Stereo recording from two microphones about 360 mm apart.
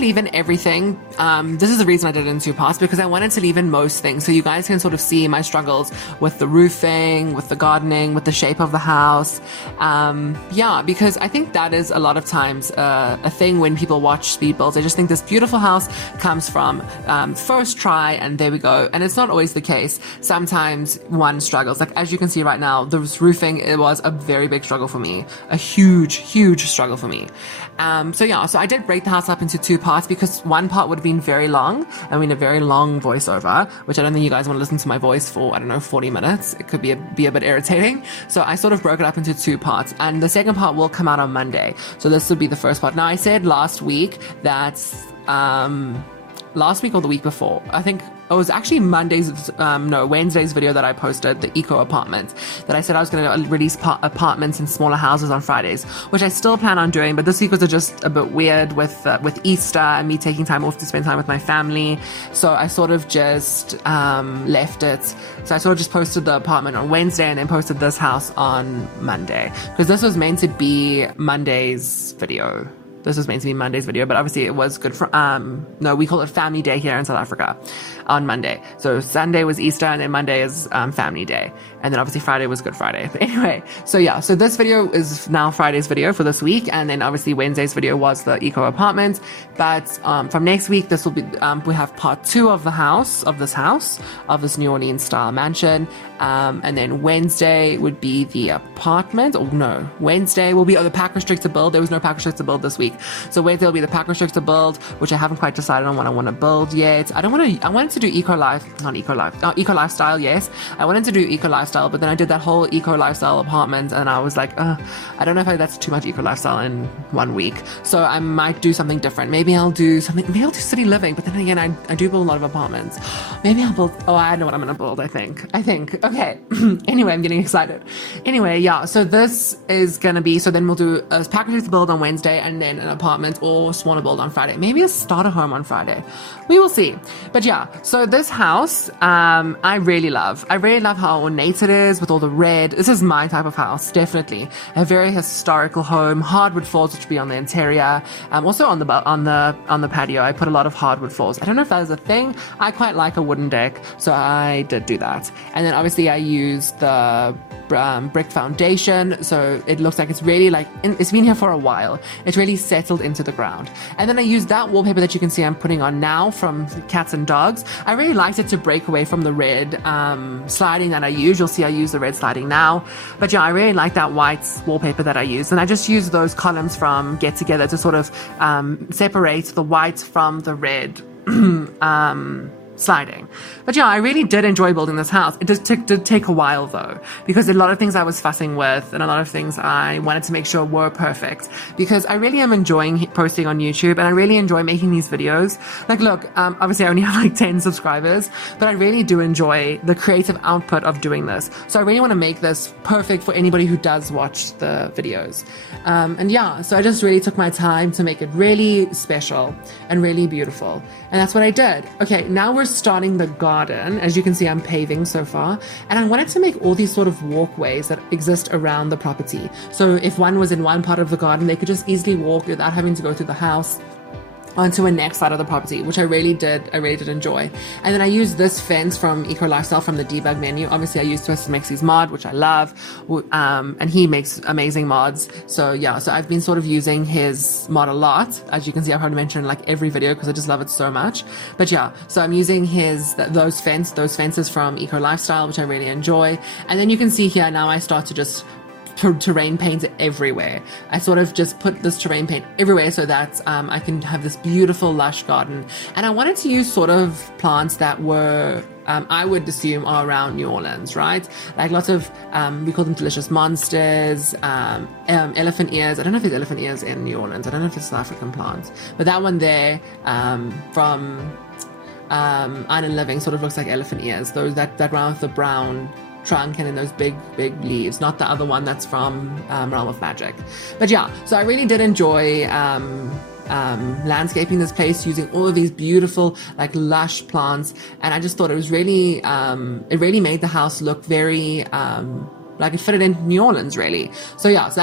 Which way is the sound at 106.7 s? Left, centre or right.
Centre.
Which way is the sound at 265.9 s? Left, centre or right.
Left.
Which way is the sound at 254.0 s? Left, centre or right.
Left.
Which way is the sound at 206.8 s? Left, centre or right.
Centre.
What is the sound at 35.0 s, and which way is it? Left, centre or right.
Speech, left.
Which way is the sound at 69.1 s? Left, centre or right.
Centre.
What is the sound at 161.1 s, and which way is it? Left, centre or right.
Speech, left.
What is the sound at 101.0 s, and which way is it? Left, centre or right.
Speech, centre.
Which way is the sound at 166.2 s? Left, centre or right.
Left.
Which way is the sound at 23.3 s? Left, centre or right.
Centre.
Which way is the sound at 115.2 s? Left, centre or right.
Left.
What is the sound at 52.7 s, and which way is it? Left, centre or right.
Speech, centre.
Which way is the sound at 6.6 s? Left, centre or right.
Centre.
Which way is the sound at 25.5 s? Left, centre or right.
Centre.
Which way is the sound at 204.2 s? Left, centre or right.
Centre.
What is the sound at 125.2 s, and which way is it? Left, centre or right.
A woman's voice, centre.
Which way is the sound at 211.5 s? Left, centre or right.
Centre.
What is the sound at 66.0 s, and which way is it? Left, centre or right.
Speech, centre.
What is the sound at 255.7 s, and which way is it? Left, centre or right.
Speech, centre.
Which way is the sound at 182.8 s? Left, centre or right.
Centre.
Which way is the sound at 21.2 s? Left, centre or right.
Centre.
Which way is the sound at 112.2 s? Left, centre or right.
Left.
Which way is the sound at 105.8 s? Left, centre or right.
Left.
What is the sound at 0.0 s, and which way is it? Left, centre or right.
Speech, centre.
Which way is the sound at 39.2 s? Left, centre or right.
Centre.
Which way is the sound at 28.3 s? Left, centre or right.
Centre.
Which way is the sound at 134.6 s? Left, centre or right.
Left.